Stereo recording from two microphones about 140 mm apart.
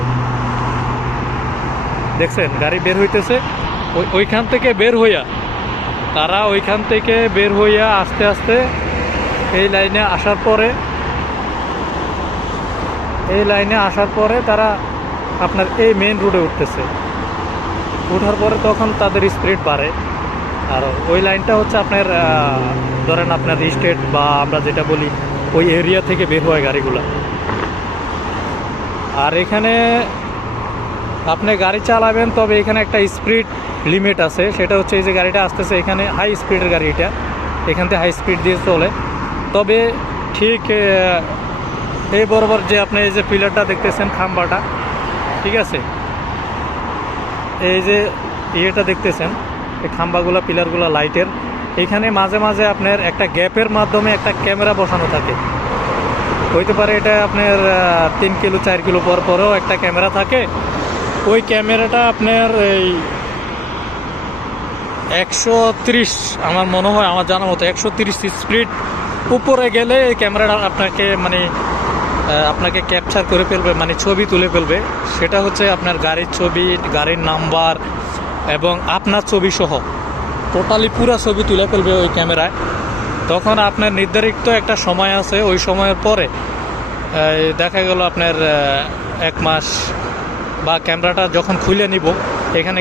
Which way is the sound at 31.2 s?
35° left (ahead or behind).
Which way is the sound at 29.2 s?
20° left (ahead or behind).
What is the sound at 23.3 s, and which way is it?
Speech, 20° left (ahead or behind).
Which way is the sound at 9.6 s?
25° left (ahead or behind).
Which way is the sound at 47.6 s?
20° left (ahead or behind).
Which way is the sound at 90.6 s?
20° left (ahead or behind).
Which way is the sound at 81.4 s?
45° left (ahead or behind).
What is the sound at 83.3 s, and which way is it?
Speech, 15° left (ahead or behind).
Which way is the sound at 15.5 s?
15° left (ahead or behind).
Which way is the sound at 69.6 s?
10° left (ahead or behind).